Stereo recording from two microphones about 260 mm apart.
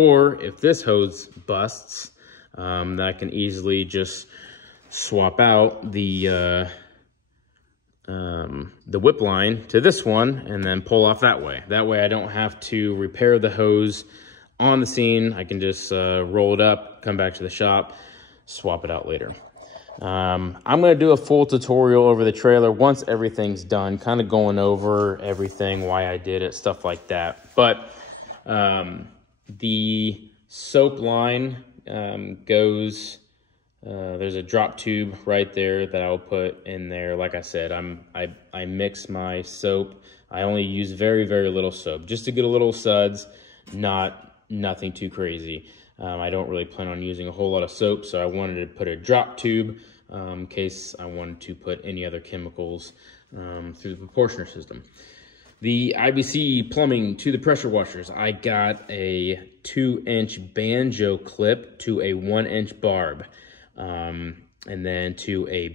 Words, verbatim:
Or if this hose busts, um, that can easily just swap out the uh, um, the whip line to this one and then pull off that way. That way I don't have to repair the hose on the scene. I can just uh, roll it up, come back to the shop, swap it out later. Um, I'm going to do a full tutorial over the trailer once everything's done, kind of going over everything, why I did it, stuff like that. But um, the soap line um, goes, uh, there's a drop tube right there that I'll put in there. Like I said, I'm, I, I mix my soap. I only use very, very little soap, just to get a little suds, not nothing too crazy. Um, I don't really plan on using a whole lot of soap, so I wanted to put a drop tube um, in case I wanted to put any other chemicals um, through the proportioner system. The I B C plumbing to the pressure washers, I got a two inch banjo clip to a one inch barb, um, and then to a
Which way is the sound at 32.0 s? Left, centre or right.
Left.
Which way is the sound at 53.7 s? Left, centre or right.
Left.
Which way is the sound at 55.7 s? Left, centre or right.
Centre.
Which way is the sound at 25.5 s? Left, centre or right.
Centre.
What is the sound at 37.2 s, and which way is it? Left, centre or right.
Speech, centre.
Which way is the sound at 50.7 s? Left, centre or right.
Right.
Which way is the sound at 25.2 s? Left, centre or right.
Right.